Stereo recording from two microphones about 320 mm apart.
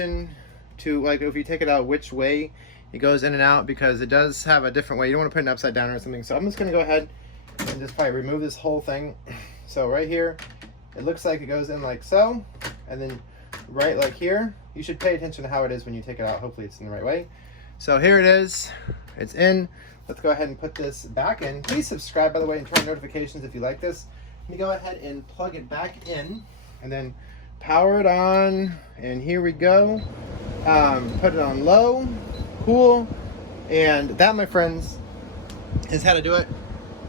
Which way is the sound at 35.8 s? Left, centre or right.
Right.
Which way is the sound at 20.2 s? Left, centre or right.
Left.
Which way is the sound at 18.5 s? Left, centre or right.
Left.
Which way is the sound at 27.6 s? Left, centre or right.
Left.